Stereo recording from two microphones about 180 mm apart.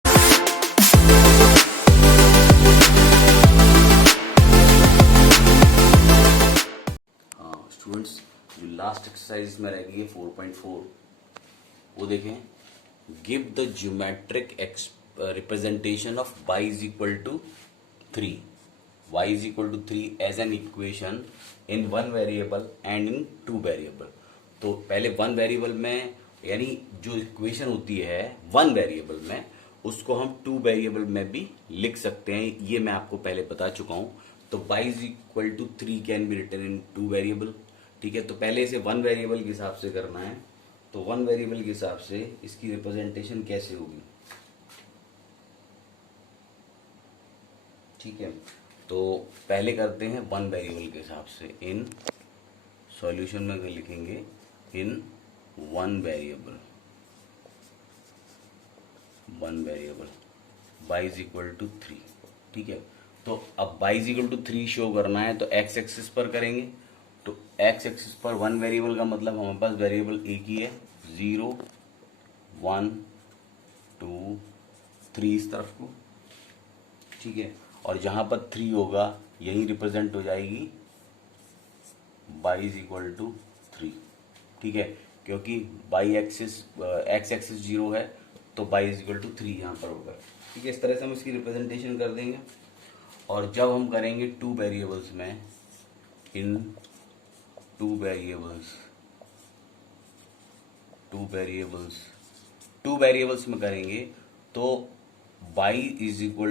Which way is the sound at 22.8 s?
40° left (ahead or behind).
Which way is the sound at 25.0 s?
50° left (ahead or behind).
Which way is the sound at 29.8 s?
45° left (ahead or behind).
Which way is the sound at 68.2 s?
15° left (ahead or behind).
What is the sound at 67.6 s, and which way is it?
Speech, 25° left (ahead or behind).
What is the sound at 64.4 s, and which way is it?
A man's voice, 35° left (ahead or behind).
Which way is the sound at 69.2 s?
35° left (ahead or behind).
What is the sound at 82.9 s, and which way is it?
Speech, 20° left (ahead or behind).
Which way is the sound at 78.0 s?
30° left (ahead or behind).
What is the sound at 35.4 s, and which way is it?
Speech, 50° left (ahead or behind).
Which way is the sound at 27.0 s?
55° left (ahead or behind).